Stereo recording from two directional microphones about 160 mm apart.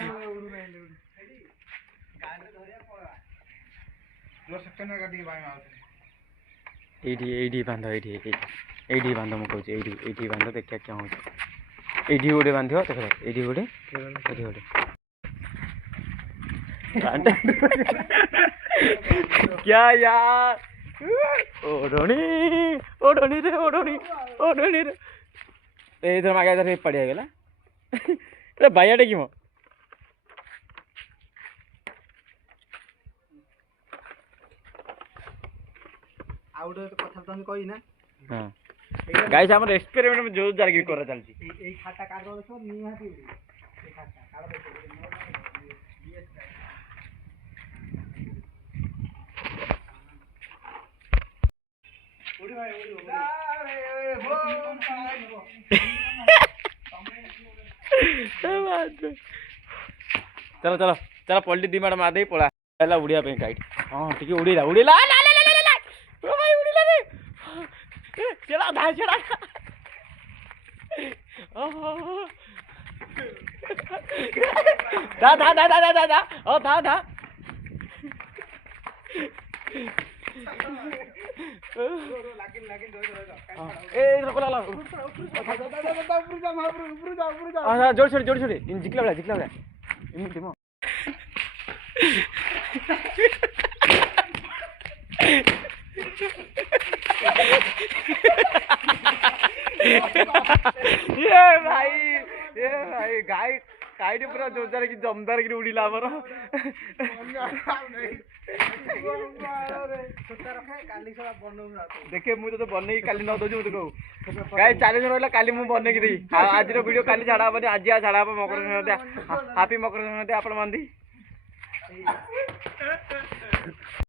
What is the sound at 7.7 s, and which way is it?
Speech, 10° right (ahead or behind).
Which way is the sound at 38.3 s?
45° right (ahead or behind).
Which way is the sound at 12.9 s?
Centre (ahead or behind).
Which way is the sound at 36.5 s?
10° right (ahead or behind).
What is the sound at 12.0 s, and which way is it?
Speech, 25° left (ahead or behind).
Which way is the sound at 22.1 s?
Centre (ahead or behind).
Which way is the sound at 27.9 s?
65° right (ahead or behind).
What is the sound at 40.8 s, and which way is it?
A man's voice, centre (ahead or behind).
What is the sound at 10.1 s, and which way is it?
Speech, 15° left (ahead or behind).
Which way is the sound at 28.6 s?
35° right (ahead or behind).